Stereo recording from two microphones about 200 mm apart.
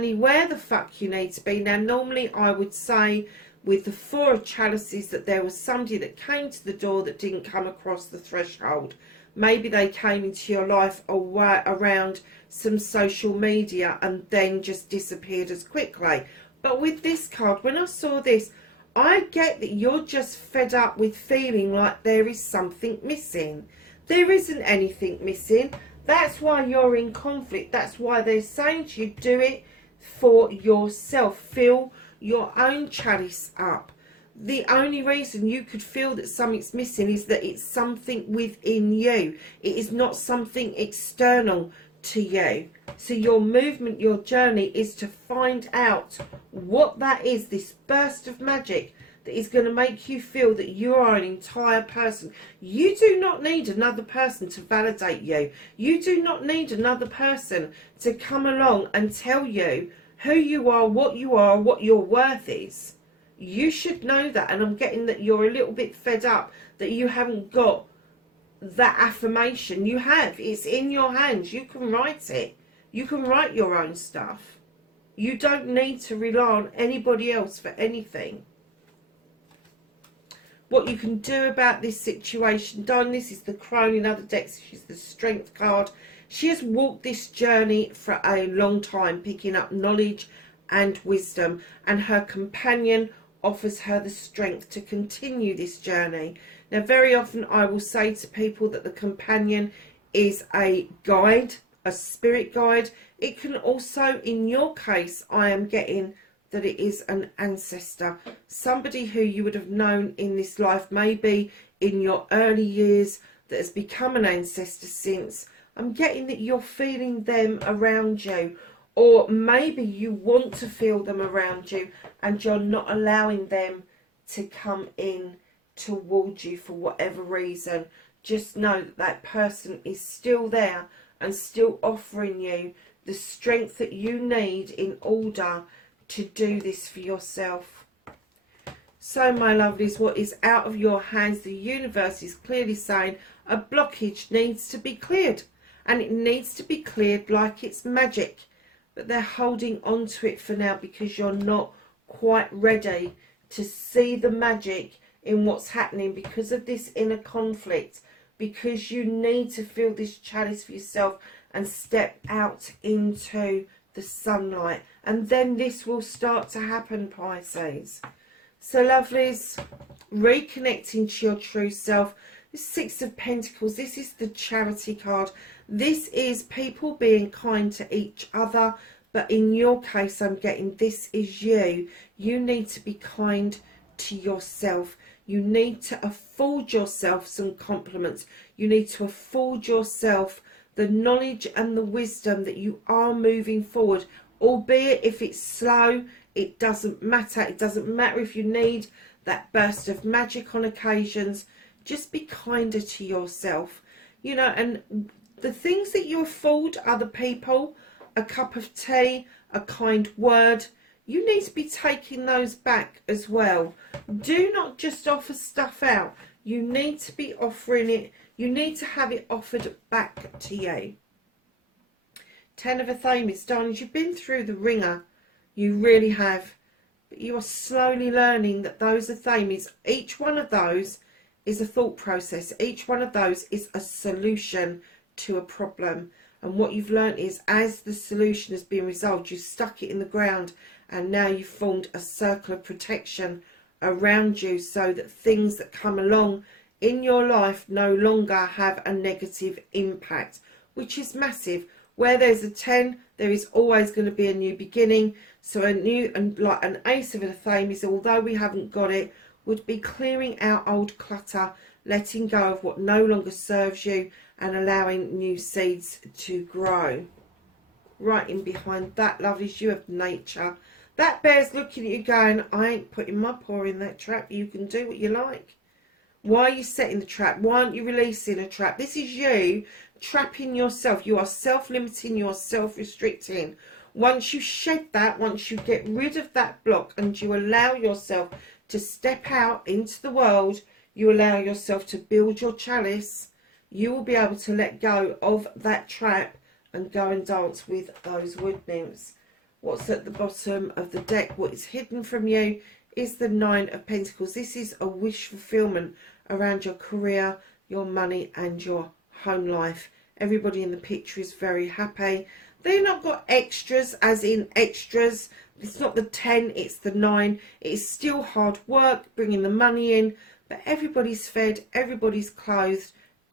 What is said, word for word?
where the fuck you need to be. Now normally I would say with the Four of Chalices that there was somebody that came to the door that didn't come across the threshold. Maybe they came into your life away, around some social media and then just disappeared as quickly. But with this card, when I saw this, I get that you're just fed up with feeling like there is something missing. There isn't anything missing. That's why you're in conflict. That's why they're saying to you, do it for yourself. Fill your own chalice up. The only reason you could feel that something's missing is that it's something within you. It is not something external to you. So your movement, your journey is to find out what that is, this burst of magic that is going to make you feel that you are an entire person. You do not need another person to validate you. You do not need another person to come along and tell you who you are, what you are, what your worth is. You should know that, and I'm getting that you're a little bit fed up that you haven't got that affirmation. You have. It's in your hands. You can write it. You can write your own stuff. You don't need to rely on anybody else for anything. What you can do about this situation, darling, this is the Crone in other decks. She's the Strength card. She has walked this journey for a long time, picking up knowledge and wisdom, and her companion offers her the strength to continue this journey. Now, very often I will say to people that the companion is a guide, a spirit guide. It can also, in your case, I am getting that it is an ancestor, somebody who you would have known in this life, maybe in your early years, that has become an ancestor since. I'm getting that you're feeling them around you, or maybe you want to feel them around you and you're not allowing them to come in towards you for whatever reason. Just know that that person is still there and still offering you the strength that you need in order to do this for yourself. So, my lovelies, what is out of your hands, the universe is clearly saying a blockage needs to be cleared, and it needs to be cleared like it's magic. But they're holding on to it for now because you're not quite ready to see the magic in what's happening because of this inner conflict, because you need to feel this chalice for yourself and step out into the sunlight, and then this will start to happen, Pisces. So lovelies, reconnecting to your true self. The Six of Pentacles, this is the Charity card. This is people being kind to each other, but in your case I'm getting this is you. You need to be kind to yourself. You need to afford yourself some compliments. You need to afford yourself the knowledge and the wisdom that you are moving forward, albeit if it's slow, it doesn't matter. It doesn't matter if you need that burst of magic on occasions. Just be kinder to yourself, you know, and the things that you afford other people, a cup of tea, a kind word, you need to be taking those back as well. Do not just offer stuff out. You need to be offering it. You need to have it offered back to you. Ten of Athames, darlings, you've been through the ringer. You really have. But you are slowly learning that those Athames, each one of those is a thought process. Each one of those is a solution to a problem. And what you've learned is, as the solution has been resolved, you've stuck it in the ground, and now you've formed a circle of protection around you so that things that come along in your life no longer have a negative impact, which is massive. Where there's a ten, there is always going to be a new beginning. So a new, and like an Ace of Athames, although we haven't got it, would be clearing out old clutter, letting go of what no longer serves you, and allowing new seeds to grow. Right in behind that, lovelies, you have nature. That bear's looking at you going, I ain't putting my paw in that trap. You can do what you like. Why are you setting the trap? Why aren't you releasing a trap? This is you trapping yourself. You are self-limiting, you are self-restricting. Once you shed that, once you get rid of that block and you allow yourself to step out into the world, you allow yourself to build your chalice, you will be able to let go of that trap and go and dance with those wood nymphs. What's at the bottom of the deck, what is hidden from you, is the Nine of Pentacles. This is a wish fulfillment around your career, your money and your home life. Everybody in the picture is very happy. They've not got extras, as in extras. It's not the ten, it's the nine. It's still hard work bringing the money in, but everybody's fed, everybody's clothed,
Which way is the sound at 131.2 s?
45° left (ahead or behind).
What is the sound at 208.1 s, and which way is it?
Speech, 50° left (ahead or behind).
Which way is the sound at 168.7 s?
50° left (ahead or behind).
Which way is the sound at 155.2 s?
45° left (ahead or behind).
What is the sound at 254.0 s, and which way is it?
Speech, 50° left (ahead or behind).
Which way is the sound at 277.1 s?
50° left (ahead or behind).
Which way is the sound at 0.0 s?
50° left (ahead or behind).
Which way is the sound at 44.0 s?
50° left (ahead or behind).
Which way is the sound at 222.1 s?
50° left (ahead or behind).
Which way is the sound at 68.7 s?
50° left (ahead or behind).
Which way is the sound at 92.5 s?
50° left (ahead or behind).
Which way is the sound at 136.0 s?
40° left (ahead or behind).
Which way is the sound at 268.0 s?
50° left (ahead or behind).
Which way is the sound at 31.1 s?
45° left (ahead or behind).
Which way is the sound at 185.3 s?
50° left (ahead or behind).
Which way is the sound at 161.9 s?
45° left (ahead or behind).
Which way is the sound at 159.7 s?
45° left (ahead or behind).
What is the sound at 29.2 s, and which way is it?
A woman's voice, 50° left (ahead or behind).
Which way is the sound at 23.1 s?
50° left (ahead or behind).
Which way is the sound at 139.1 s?
50° left (ahead or behind).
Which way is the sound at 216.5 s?
50° left (ahead or behind).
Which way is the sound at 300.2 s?
50° left (ahead or behind).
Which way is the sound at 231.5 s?
50° left (ahead or behind).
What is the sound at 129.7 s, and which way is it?
Speech, 45° left (ahead or behind).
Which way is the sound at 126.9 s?
45° left (ahead or behind).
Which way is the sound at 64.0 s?
50° left (ahead or behind).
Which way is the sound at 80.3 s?
50° left (ahead or behind).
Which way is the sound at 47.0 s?
50° left (ahead or behind).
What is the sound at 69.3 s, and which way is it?
Speech, 50° left (ahead or behind).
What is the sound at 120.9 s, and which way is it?
Speech, 45° left (ahead or behind).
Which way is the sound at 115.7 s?
50° left (ahead or behind).